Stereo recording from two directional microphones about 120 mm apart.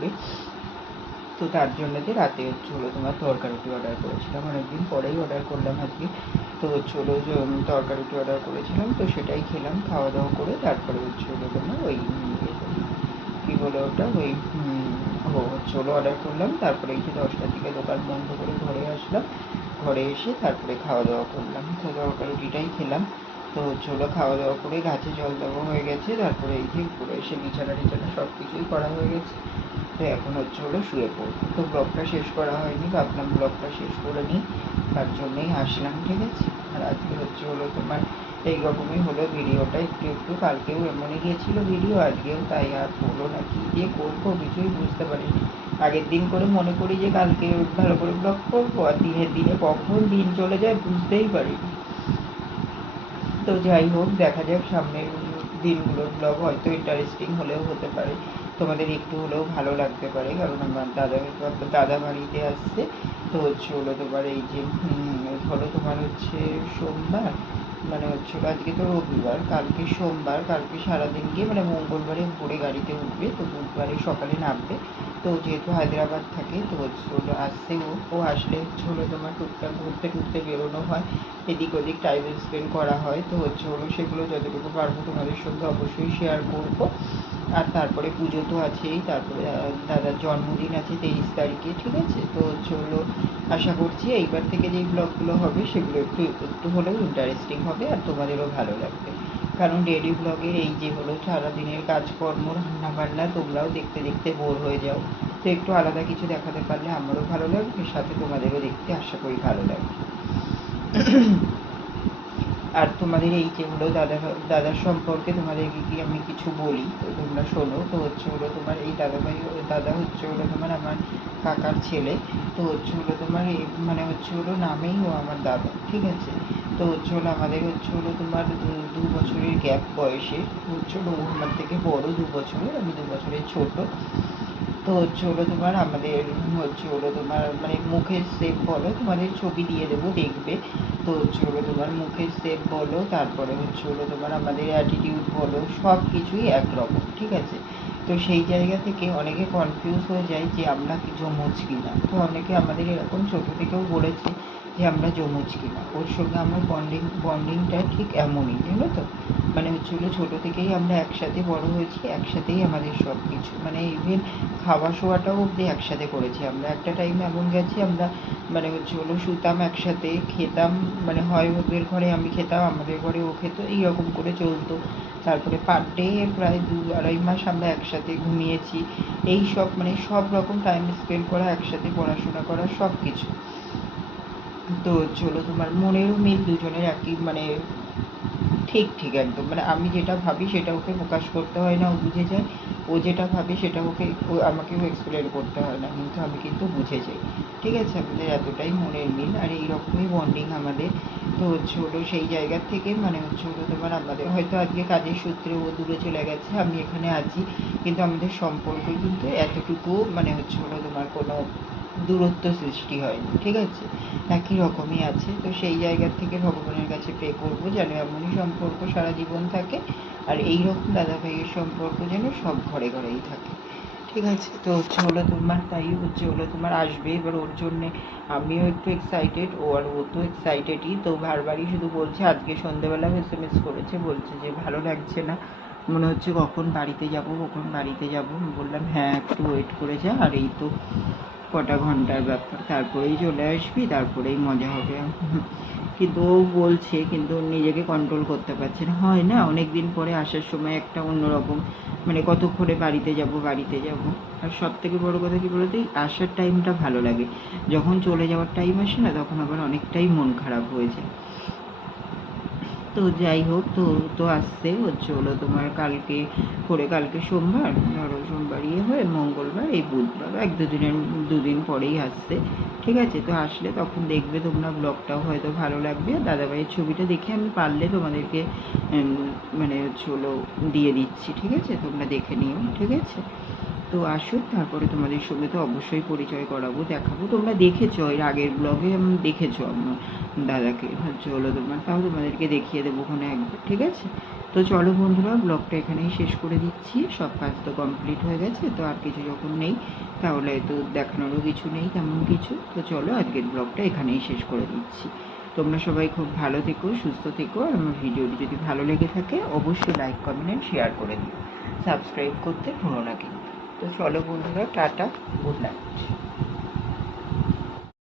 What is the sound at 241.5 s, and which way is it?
Speech, 15° left (ahead or behind).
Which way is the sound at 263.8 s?
15° left (ahead or behind).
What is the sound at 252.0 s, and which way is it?
Speech, 15° left (ahead or behind).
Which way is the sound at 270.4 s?
10° left (ahead or behind).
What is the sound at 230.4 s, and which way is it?
Speech, 25° left (ahead or behind).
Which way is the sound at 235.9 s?
25° left (ahead or behind).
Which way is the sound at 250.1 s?
15° left (ahead or behind).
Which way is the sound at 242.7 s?
15° left (ahead or behind).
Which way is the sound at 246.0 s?
15° left (ahead or behind).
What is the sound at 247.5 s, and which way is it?
Speech, 15° left (ahead or behind).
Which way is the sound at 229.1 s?
25° left (ahead or behind).